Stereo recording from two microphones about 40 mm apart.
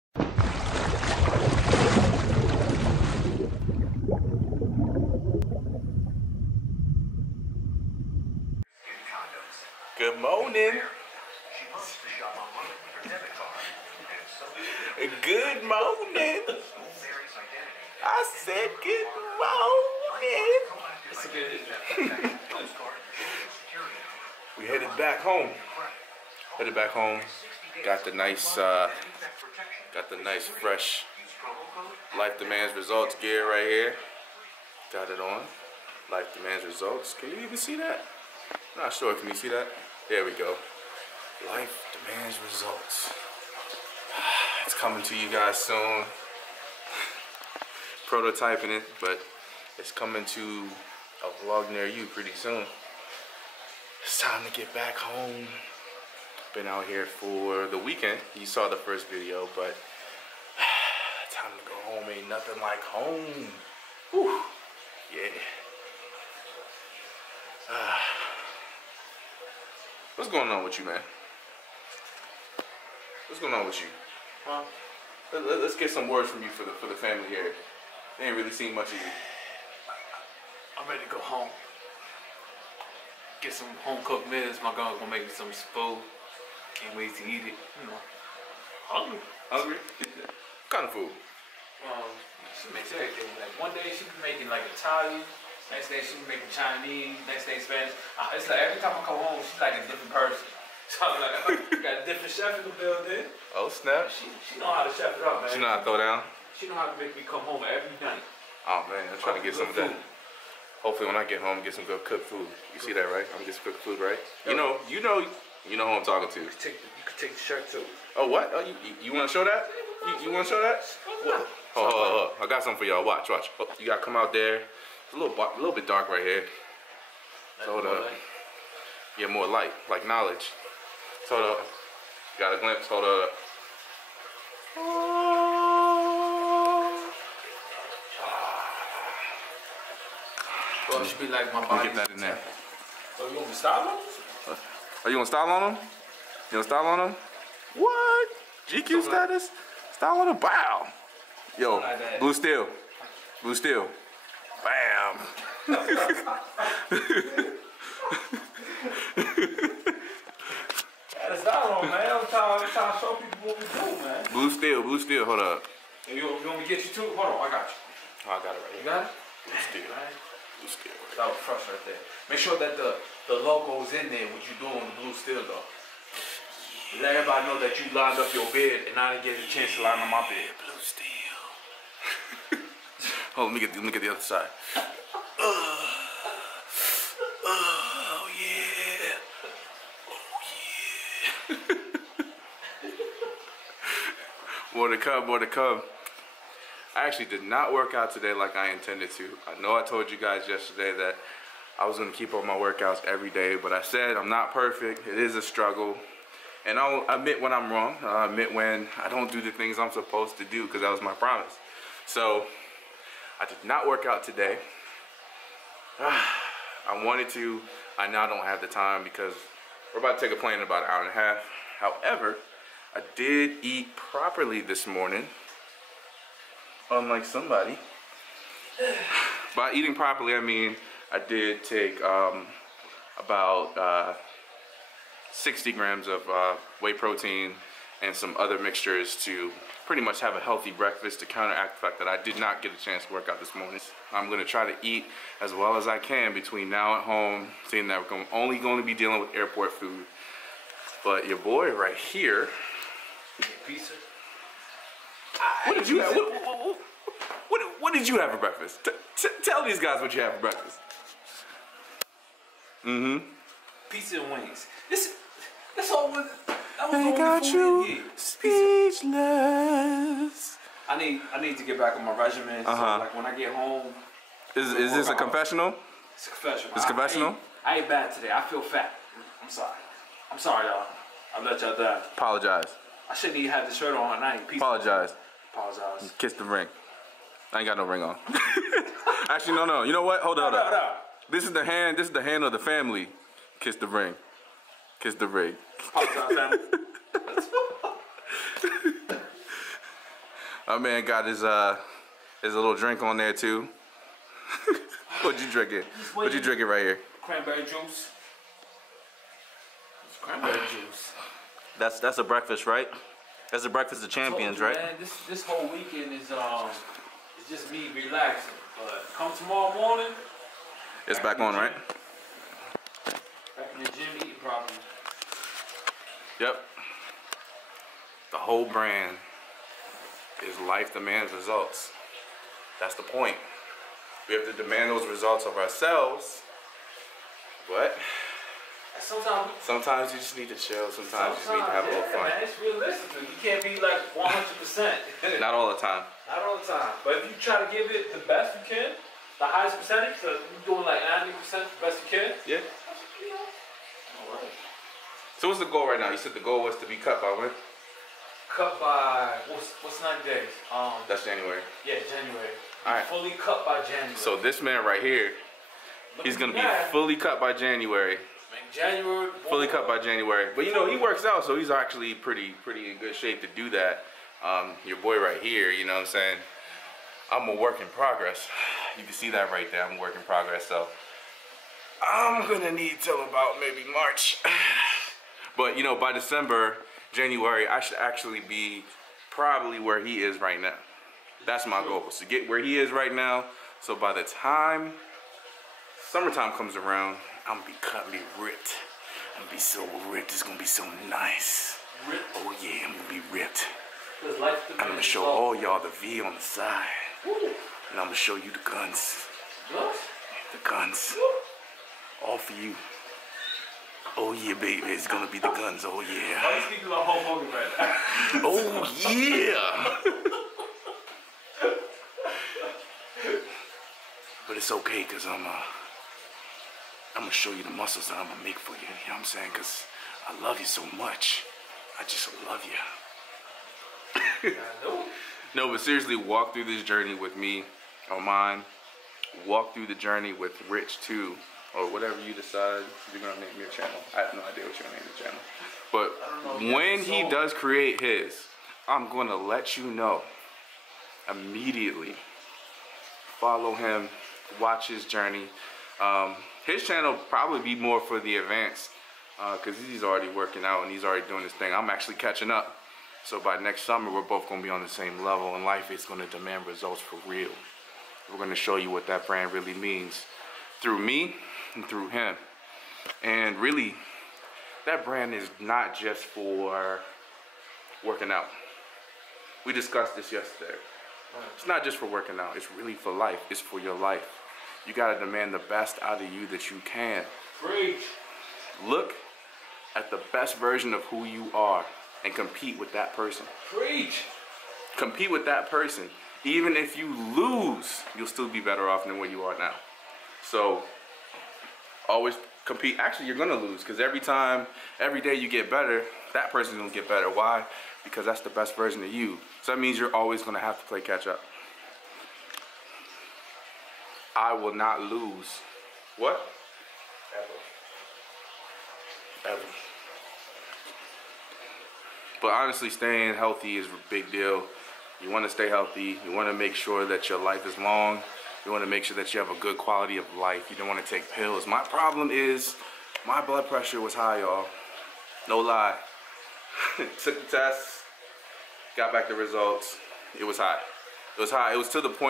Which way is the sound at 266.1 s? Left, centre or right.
Centre.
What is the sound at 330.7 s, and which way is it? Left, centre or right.
Speech, centre.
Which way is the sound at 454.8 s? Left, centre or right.
Centre.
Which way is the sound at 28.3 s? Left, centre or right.
Right.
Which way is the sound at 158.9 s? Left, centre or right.
Left.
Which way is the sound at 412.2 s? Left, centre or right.
Left.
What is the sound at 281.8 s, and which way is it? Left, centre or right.
Speech, left.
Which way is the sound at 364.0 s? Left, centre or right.
Centre.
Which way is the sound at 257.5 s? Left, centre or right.
Centre.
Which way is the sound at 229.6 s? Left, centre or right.
Centre.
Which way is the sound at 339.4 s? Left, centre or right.
Centre.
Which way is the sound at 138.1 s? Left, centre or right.
Right.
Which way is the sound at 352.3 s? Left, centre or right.
Centre.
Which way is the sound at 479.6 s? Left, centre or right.
Centre.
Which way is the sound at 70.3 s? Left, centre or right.
Centre.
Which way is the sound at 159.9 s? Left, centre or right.
Left.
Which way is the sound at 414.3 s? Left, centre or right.
Centre.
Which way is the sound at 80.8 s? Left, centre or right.
Centre.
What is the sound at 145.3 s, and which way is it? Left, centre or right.
A man's voice, centre.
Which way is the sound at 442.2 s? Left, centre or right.
Centre.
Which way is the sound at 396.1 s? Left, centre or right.
Centre.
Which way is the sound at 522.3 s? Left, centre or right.
Centre.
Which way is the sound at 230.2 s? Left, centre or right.
Left.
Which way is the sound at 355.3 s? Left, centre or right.
Centre.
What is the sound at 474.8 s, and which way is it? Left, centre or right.
Speech, centre.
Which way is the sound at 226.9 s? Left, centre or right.
Centre.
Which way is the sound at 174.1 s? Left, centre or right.
Left.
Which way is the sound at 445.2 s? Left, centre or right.
Centre.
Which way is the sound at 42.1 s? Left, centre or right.
Right.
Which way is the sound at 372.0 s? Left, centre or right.
Centre.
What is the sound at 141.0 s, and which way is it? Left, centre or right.
A man's voice, centre.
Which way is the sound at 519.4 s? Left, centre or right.
Centre.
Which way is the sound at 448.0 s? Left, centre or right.
Centre.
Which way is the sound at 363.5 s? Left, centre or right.
Centre.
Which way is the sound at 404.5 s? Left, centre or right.
Right.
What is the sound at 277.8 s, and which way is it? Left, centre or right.
Speech, left.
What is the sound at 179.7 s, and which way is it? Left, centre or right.
Speech, centre.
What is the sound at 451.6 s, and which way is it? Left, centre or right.
Speech, centre.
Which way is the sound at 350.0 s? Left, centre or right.
Centre.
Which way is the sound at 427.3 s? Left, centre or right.
Left.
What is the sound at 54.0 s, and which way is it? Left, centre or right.
Speech, centre.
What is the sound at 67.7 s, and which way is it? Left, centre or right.
Gasp, centre.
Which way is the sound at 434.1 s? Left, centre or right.
Centre.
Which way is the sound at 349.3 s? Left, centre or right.
Left.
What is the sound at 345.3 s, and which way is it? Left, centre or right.
Speech, centre.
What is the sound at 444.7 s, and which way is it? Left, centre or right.
Speech, left.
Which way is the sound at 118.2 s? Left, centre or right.
Centre.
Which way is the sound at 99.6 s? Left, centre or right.
Left.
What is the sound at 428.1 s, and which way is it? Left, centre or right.
Speech, centre.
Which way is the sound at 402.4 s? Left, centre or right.
Centre.